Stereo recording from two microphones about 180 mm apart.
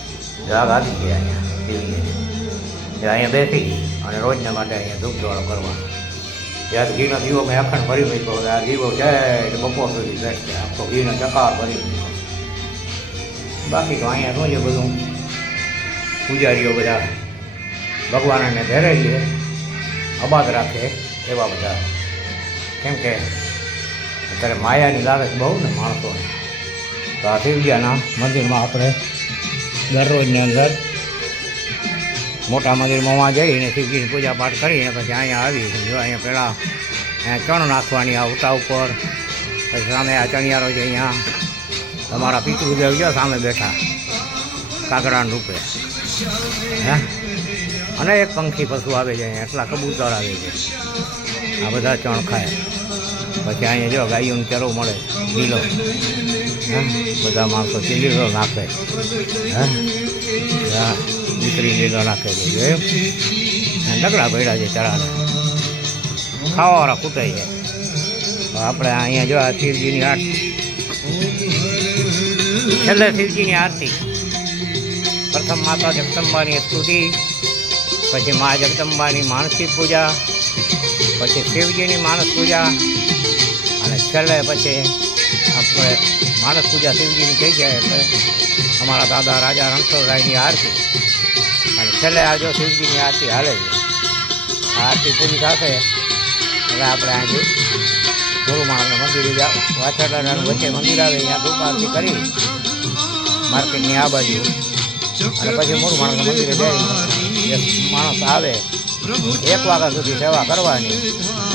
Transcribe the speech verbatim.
જાગ આવી ગયા અહીંયા ધીરે ધીરે અહીંયા બેસી અને રોજના માટે અહીંયા ધૂપજવાળો કરવાનો. ત્યારે ઘીનો દીવો મેં અખંડ ભરી મૂક્યો. હવે આ દીવો જાય બપોર સુધી બેસશે આખો ઘીનો ચકાર ભરી મૂક્યો. બાકી તો અહીંયા જોઈએ બધું પૂજારીઓ બધા ભગવાનને ધેરાઈએ આબાદ રાખે એવા બધા. કેમ કે અત્યારે માયાની લાલચ બહુ ને માણસોને. તો આ શિવજીના મંદિરમાં આપણે દરરોજની અંદર મોટા મંદિરમાં માં જઈને શિવજીની પૂજા પાઠ કરીને પછી અહીંયા આવી જો અહીંયા પહેલાં અહીંયા ચણ નાખવાની આ ઉતા ઉપર. પછી સામે આ ચણિયારો છે અહીંયા તમારા પિતૃદેવ જો સામે બેઠા કાગડાના રૂપે. હે અને એક પંખી પશુ આવે છે અહીંયા એટલા કબૂતર આવે છે. આ બધા ચણ ખાય. પછી અહીંયા જો ગાયોનો ચરો મળે લીલો. હે બધા માણસો લીલો નાખે. હે હા દીકરી લીલો નાખે છે જોયું. ડગડા ભર્યા છે ચરાને ખાવાવાળા કૂટાઈ છે. આપણે અહીંયા જો આ શિવજીની આરતી છેલ્લે શિવજીની આરતી પ્રથમ માતા જગદંબાની સ્તુતિ, પછી મા જગદંબાની માનસિક પૂજા, પછી શિવજીની માનસ પૂજા અને છેલ્લે પછી આપણે માનસ પૂજા શિવજીની થઈ જાય એટલે અમારા દાદા રાજા રણછોડરાયની આરતી અને છેલ્લે આ જો શિવજીની આરતી હાલે છે. આ આરતી પૂરી થશે એટલે આપણે અહીંથી ગુરુમાણના મંદિરે વાછરડાના વચ્ચે મંદિર આવે અહીંયા ધૂપ આરતી કરી માર્કેટની આ બાજુ અને પછી ગુરુમાણના મંદિરે જઈ માણસ આવે એક વાગ્યા સુધી સેવા કરવાની.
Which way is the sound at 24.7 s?
15° left (ahead or behind).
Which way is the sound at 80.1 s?
20° left (ahead or behind).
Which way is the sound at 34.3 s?
10° right (ahead or behind).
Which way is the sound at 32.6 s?
40° left (ahead or behind).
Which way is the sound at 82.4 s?
15° left (ahead or behind).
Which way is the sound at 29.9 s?
45° left (ahead or behind).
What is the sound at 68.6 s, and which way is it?
Speech, 5° right (ahead or behind).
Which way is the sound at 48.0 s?
10° right (ahead or behind).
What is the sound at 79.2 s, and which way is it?
Speech, 15° left (ahead or behind).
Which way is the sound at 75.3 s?
5° right (ahead or behind).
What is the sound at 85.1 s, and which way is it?
Music, 20° left (ahead or behind).